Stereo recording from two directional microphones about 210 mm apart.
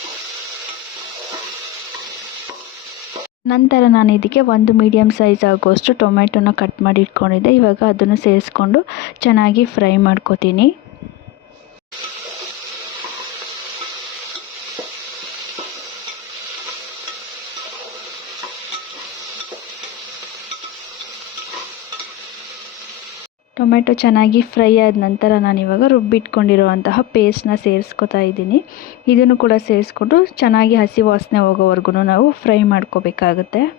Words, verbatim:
ನಂತರ ನಾನು ಇದಕ್ಕೆ ಒಂದು ಮೀಡಿಯಮ್ ಸೈಜ್ ಆಗುವಷ್ಟು ಟೊಮೆಟೊನ ಕಟ್ ಮಾಡಿ ಇಟ್ಕೊಂಡಿದ್ದೆ. ಇವಾಗ ಅದನ್ನು ಸೇರಿಸ್ಕೊಂಡು ಚೆನ್ನಾಗಿ ಫ್ರೈ ಮಾಡ್ಕೋತೀನಿ. ಟೊಮೆಟೊ ಚೆನ್ನಾಗಿ ಫ್ರೈ ಆದ ನಂತರ ನಾನಿವಾಗ ರುಬ್ಬಿಟ್ಕೊಂಡಿರುವಂತಹ ಪೇಸ್ಟ್ನ ಸೇರಿಸ್ಕೊತಾ ಇದ್ದೀನಿ. ಇದನ್ನು ಕೂಡ ಸೇರಿಸ್ಕೊಂಡು ಚೆನ್ನಾಗಿ ಹಸಿ ವಾಸನೆ ಹೋಗೋವರೆಗೂ ನಾವು ಫ್ರೈ ಮಾಡ್ಕೋಬೇಕಾಗುತ್ತೆ.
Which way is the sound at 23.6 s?
50° left (ahead or behind).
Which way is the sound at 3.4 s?
55° left (ahead or behind).